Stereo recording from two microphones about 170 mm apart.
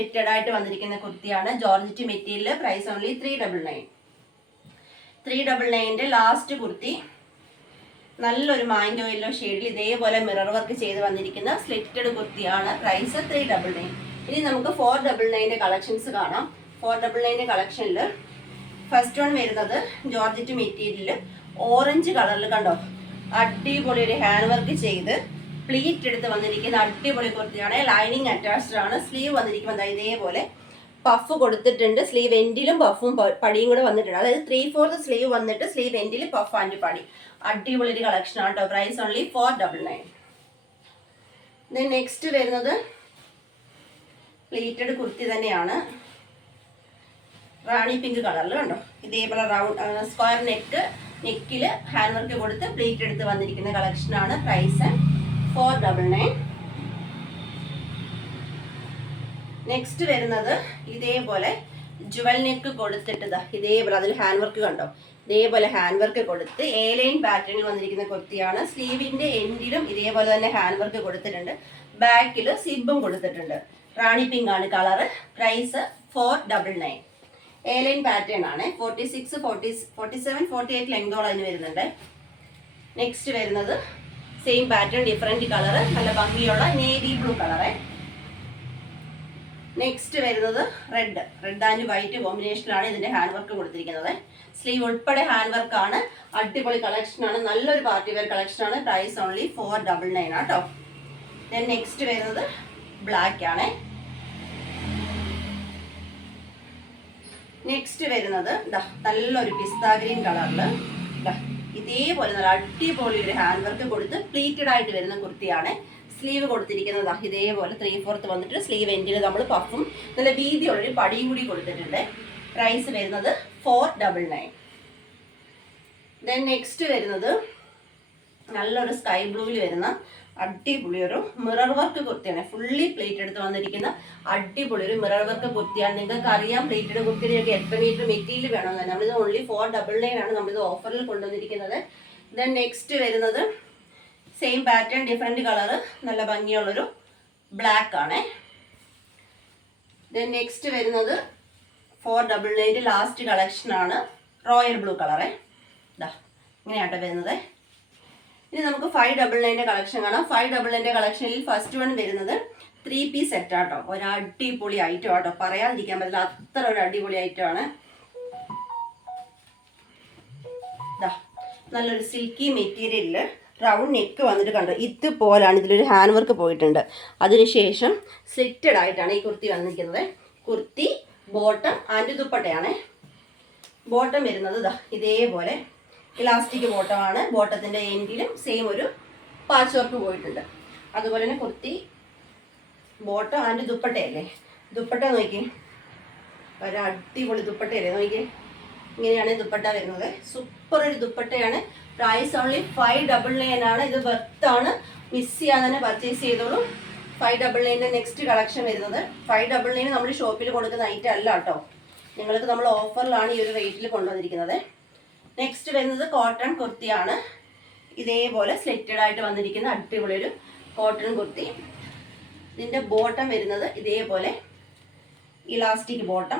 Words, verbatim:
ഫിറ്റഡായിട്ട് വന്നിരിക്കുന്ന കുർത്തിയാണ്. Georgette material. Price only three double nine three double നയൻ്റെ last kurti നല്ലൊരു mango yellow ഷെയ്ഡിൽ ഇതേപോലെ മിറർ വർക്ക് ചെയ്ത് വന്നിരിക്കുന്ന സ്ലിറ്റഡ് കുർത്തിയാണ്. Price three double nine. ഇനി നമുക്ക് ഫോർ ഡബിൾ നയൻ്റെ കളക്ഷൻസ് കാണാം. ഫോർ ഡബിൾ നയൻ്റെ കളക്ഷനിൽ ഫസ്റ്റ് വൺ വരുന്നത് ജോർജറ്റ് മെറ്റീരിയൽ ഓറഞ്ച് കളറിൽ കണ്ടോ, അടിപൊളി ഒരു ഹാൻഡ് വർക്ക് ചെയ്ത് പ്ലീറ്റ് എടുത്ത് വന്നിരിക്കുന്ന അടിപൊളി കുർത്തിയാണ്. ലൈനിങ് അറ്റാച്ച്ഡ് ആണ്. സ്ലീവ് വന്നിരിക്കുന്നത് ഇതേപോലെ പഫ് കൊടുത്തിട്ടുണ്ട്. സ്ലീവ് എൻഡിലും പഫും പടിയും കൂടെ വന്നിട്ടുണ്ട്. അതായത് ത്രീ ഫോർത്ത് സ്ലീവ് വന്നിട്ട് സ്ലീവ് എൻഡിൽ പഫ് ആൻഡ് പടി. അടിപൊളി ഒരു കളക്ഷൻ ആണ് കേട്ടോ. Price only four double nine. Then next വരുന്നത് പ്ലീറ്റഡ് കുർത്തി തന്നെയാണ്. റാണി പിങ്ക് കളറിൽ കണ്ടോ, ഇതേപോലെ റൗണ്ട് സ്ക്വയർ നെക്ക്, നെക്കിൽ ഹാൻഡ് വർക്ക് കൊടുത്ത് പ്ലീറ്റ് എടുത്ത് വന്നിരിക്കുന്ന കളക്ഷനാണ്. Price four double nine. Next വരുന്നത് ഇതേപോലെ ജുവൽ നെക്ക് കൊടുത്തിട്ടത് ഇതേപോലെ അതിൽ ഹാൻഡ് വർക്ക് കണ്ടോ, ഇതേപോലെ ഹാൻഡ് വർക്ക് കൊടുത്ത് എ ലൈൻ പാറ്റേണിൽ വന്നിരിക്കുന്ന കുർത്തിയാണ്. സ്ലീവിൻ്റെ എൻഡിലും ഇതേപോലെ തന്നെ ഹാൻഡ് വർക്ക് കൊടുത്തിട്ടുണ്ട്. ബാക്കിൽ സിബും കൊടുത്തിട്ടുണ്ട്. റാണി പിങ്ക് ആണ് colour. Price four double nine. A line pattern ആണ്. Forty six forty forty seven forty eight ലെങ്തോളം അതിന് വരുന്നുണ്ട്. നെക്സ്റ്റ് വരുന്നത് സെയിം പാറ്റേൺ, ഡിഫറെൻറ്റ് കളറ്, നല്ല ഭംഗിയുള്ള നേവി ബ്ലൂ കളറ്. നെക്സ്റ്റ് വരുന്നത് റെഡ് റെഡ് ആൻഡ് വൈറ്റ് കോമ്പിനേഷനിലാണ് ഇതിൻ്റെ ഹാൻഡ് വർക്ക് കൊടുത്തിരിക്കുന്നത്. സ്ലീവ് ഉൾപ്പെടെ ഹാൻഡ് വർക്കാണ്. അടിപൊളി കളക്ഷനാണ്. നല്ലൊരു പാർട്ടി വെയർ കളക്ഷനാണ്. Price only four double nine ആട്ടോ. ദെൻ നെക്സ്റ്റ് വരുന്നത് ബ്ലാക്ക് ആണ്. നെക്സ്റ്റ് വരുന്നത് ഇതാ നല്ലൊരു പിസ്ത ഗ്രീൻ കളറിൽ ഇതാ ഇതേപോലെ നല്ല അടിപൊളി ഒരു ഹാൻഡ് വർക്ക് കൊടുത്ത് പ്ലീറ്റഡ് ആയിട്ട് വരുന്ന കുർത്തിയാണ്. സ്ലീവ് കൊടുത്തിരിക്കുന്നത് ഇതേപോലെ ത്രീ ഫോർത്ത് വന്നിട്ട് സ്ലീവ് എൻഡിൽ നമ്മൾ പഫും നല്ല വീതിയുള്ളൊരു പടിയും കൂടി കൊടുത്തിട്ടുണ്ട്. പ്രൈസ് വരുന്നത് four double nine. Then next വരുന്നത് നല്ലൊരു സ്കൈ ബ്ലൂവിൽ വരുന്ന അടിപൊളി ഒരു മിറർ വർക്ക് കുർത്തിയാണ്. ഫുള്ളി പ്ലേറ്റ് എടുത്ത് വന്നിരിക്കുന്ന അടിപൊളി ഒരു മിറർ വർക്ക് കുർത്തിയാണ്. നിങ്ങൾക്ക് അറിയാം പ്ലേറ്റഡ് കുർത്തിയൊക്കെ എത്ര മീറ്റർ മെറ്റീരിയൽ വേണമെന്ന്. നമ്മളിത് ഓൺലി ഫോർ ഡബിൾ നയൻ ആണ് നമ്മളിത് ഓഫറിൽ കൊണ്ടുവന്നിരിക്കുന്നത്. ദെൻ നെക്സ്റ്റ് വരുന്നത് സെയിം പാറ്റേൺ, ഡിഫറെൻറ്റ് കളറ്, നല്ല ഭംഗിയുള്ളൊരു ബ്ലാക്ക് ആണ്. ദെൻ നെക്സ്റ്റ് വരുന്നത് ഫോർ ഡബിൾ നയൻ്റെ ലാസ്റ്റ് കളക്ഷനാണ് റോയൽ ബ്ലൂ കളറ്. ഇതാ ഇങ്ങനെയാട്ടോ വരുന്നത്. ഇനി നമുക്ക് ഫൈവ് ഡബിൾ നയൻ്റെ കളക്ഷൻ കാണാം. ഫൈവ് ഡബിൾ നയൻ്റെ കളക്ഷനിൽ ഫസ്റ്റ് വൺ വരുന്നത് ത്രീ പീസ് സെറ്റ് ആട്ടോ. ഒരു അടിപൊളി ഐറ്റം ആട്ടോ, പറയാതിരിക്കാൻ പറ്റില്ല, അത്ര ഒരു അടിപൊളി ഐറ്റം ആണ്. ഇതാ നല്ലൊരു സിൽക്കി മെറ്റീരിയലിൽ റൗണ്ട് നെക്ക് വന്നിട്ട് കണ്ടോ, ഇതുപോലാണ് ഇതിലൊരു ഹാൻഡ് വർക്ക് പോയിട്ടുണ്ട്. അതിനുശേഷം സ്ലിറ്റഡ് ആയിട്ടാണ് ഈ കുർത്തി വന്നിരിക്കുന്നത്. കുർത്തി ബോട്ടം ആൻഡ് ദുപ്പട്ടയാണ്. ബോട്ടം വരുന്നത് ഇതാ ഇതേപോലെ ഇലാസ്റ്റിക് ബോട്ടമാണ്. ബോട്ടത്തിൻ്റെ എൻഡിലും സെയിം ഒരു പാച്ച് വർക്ക് പോയിട്ടുണ്ട്. അതുപോലെ തന്നെ കുർത്തി ബോട്ടം ആൻഡ് ദുപ്പട്ടയല്ലേ. ദുപ്പട്ട നോക്കി, ഒരു അടിപൊളി ദുപ്പട്ടയല്ലേ നോക്കി. ഇങ്ങനെയാണ് ദുപ്പട്ട വരുന്നത്. സൂപ്പർ ഒരു ദുപ്പട്ടയാണ്. Price only five double nine ആണ്. ഇത് വെർത്താണ്, മിസ് ചെയ്യാൻ തന്നെ പർച്ചേസ് ചെയ്തോളൂ. ഫൈവ് ഡബിൾ നയൻ്റെ നെക്സ്റ്റ് കളക്ഷൻ വരുന്നത് ഫൈവ് ഡബിൾ നയൻ നമ്മൾ ഷോപ്പിൽ കൊടുക്കുന്ന ഐറ്റം അല്ല കേട്ടോ. നിങ്ങൾക്ക് നമ്മൾ ഓഫറിലാണ് ഈ ഒരു റേറ്റിൽ കൊണ്ടുവന്നിരിക്കുന്നത്. നെക്സ്റ്റ് വരുന്നത് കോട്ടൺ കുർത്തിയാണ്. ഇതേപോലെ സ്ലിറ്റഡ് ആയിട്ട് വന്നിരിക്കുന്ന അടിപൊളി ഒരു കോട്ടൺ കുർത്തി. ഇതിൻ്റെ ബോട്ടം വരുന്നത് ഇതേപോലെ ഇലാസ്റ്റിക് ബോട്ടം,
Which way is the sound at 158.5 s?
15° left (ahead or behind).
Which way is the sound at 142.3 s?
15° left (ahead or behind).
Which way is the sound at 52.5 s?
15° left (ahead or behind).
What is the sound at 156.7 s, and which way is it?
A woman's voice, 10° left (ahead or behind).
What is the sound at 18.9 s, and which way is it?
A woman's voice, 10° left (ahead or behind).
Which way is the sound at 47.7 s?
5° left (ahead or behind).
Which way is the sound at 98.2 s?
15° left (ahead or behind).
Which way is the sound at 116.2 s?
15° left (ahead or behind).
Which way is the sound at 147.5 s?
5° left (ahead or behind).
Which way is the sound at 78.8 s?
20° left (ahead or behind).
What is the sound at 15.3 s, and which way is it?
A woman's voice, 15° left (ahead or behind).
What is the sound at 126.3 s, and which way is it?
Speech, 15° left (ahead or behind).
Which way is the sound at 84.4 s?
10° left (ahead or behind).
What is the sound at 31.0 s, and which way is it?
A woman's voice, 25° left (ahead or behind).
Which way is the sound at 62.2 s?
10° left (ahead or behind).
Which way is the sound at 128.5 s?
10° left (ahead or behind).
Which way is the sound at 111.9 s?
10° left (ahead or behind).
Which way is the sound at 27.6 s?
10° left (ahead or behind).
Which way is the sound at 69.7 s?
20° left (ahead or behind).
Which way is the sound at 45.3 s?
10° left (ahead or behind).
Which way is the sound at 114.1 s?
15° left (ahead or behind).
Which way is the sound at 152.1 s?
15° left (ahead or behind).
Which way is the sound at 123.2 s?
5° left (ahead or behind).